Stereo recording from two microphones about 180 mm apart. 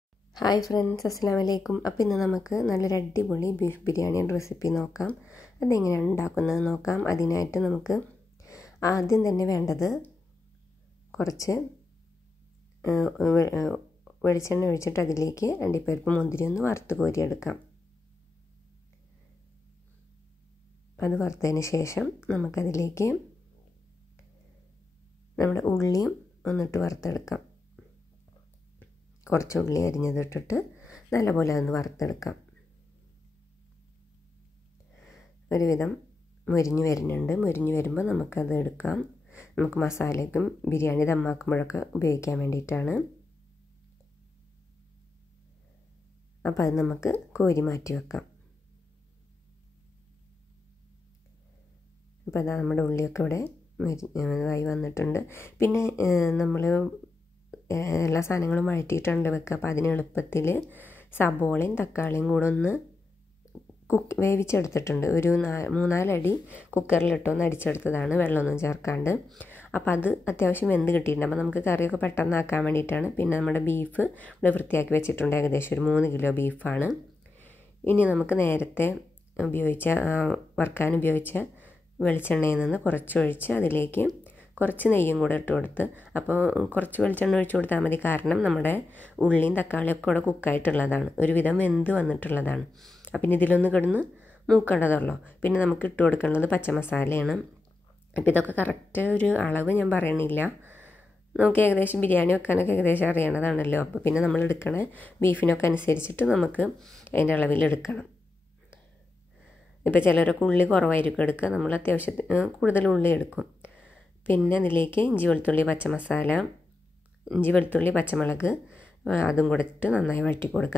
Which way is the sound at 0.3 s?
20° left (ahead or behind).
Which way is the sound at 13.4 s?
15° left (ahead or behind).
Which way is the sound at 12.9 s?
Centre (ahead or behind).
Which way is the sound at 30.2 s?
15° left (ahead or behind).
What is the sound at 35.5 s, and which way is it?
Speech, 15° left (ahead or behind).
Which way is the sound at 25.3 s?
20° left (ahead or behind).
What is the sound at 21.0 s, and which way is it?
Speech, 15° left (ahead or behind).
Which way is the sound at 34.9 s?
Centre (ahead or behind).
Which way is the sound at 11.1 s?
15° left (ahead or behind).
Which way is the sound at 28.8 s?
15° left (ahead or behind).